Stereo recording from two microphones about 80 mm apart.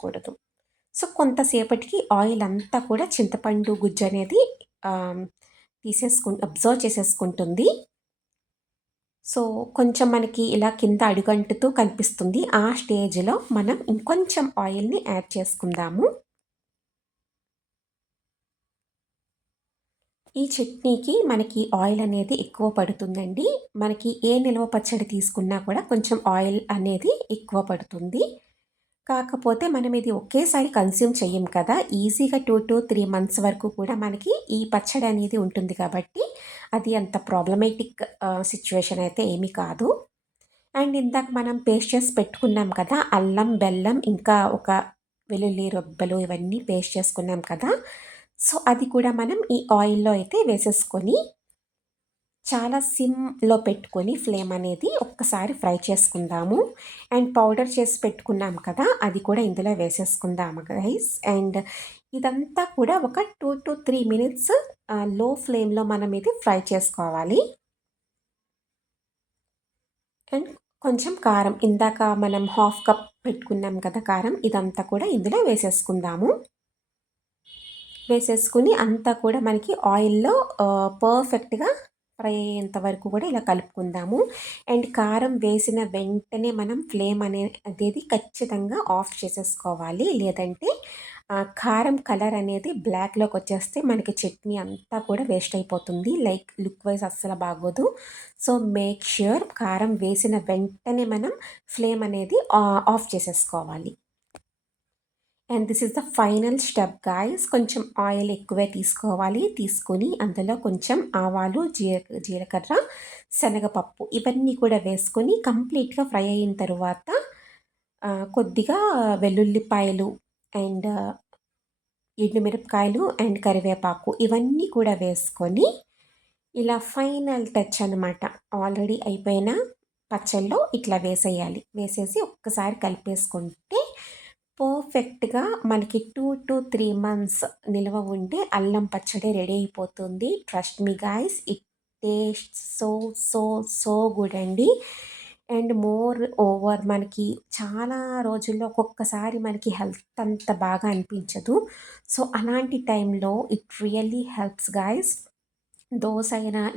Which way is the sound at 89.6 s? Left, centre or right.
Right.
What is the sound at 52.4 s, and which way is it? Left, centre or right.
A woman's voice, right.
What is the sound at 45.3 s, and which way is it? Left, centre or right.
A woman's voice, right.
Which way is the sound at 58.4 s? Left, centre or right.
Right.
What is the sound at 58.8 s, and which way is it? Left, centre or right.
A woman's voice, right.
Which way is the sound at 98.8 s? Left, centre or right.
Right.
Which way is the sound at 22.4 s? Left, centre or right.
Right.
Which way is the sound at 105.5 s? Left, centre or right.
Right.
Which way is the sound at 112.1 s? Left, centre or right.
Right.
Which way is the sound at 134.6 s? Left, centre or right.
Right.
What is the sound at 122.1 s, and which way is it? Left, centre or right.
Speech, right.